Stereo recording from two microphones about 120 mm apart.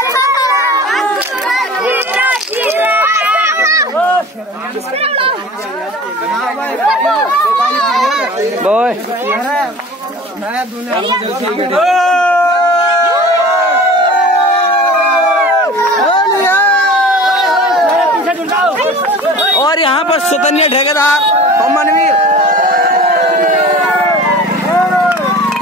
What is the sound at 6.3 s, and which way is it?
Chatter, centre (ahead or behind).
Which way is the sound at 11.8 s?
Centre (ahead or behind).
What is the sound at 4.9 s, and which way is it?
Chatter, 55° right (ahead or behind).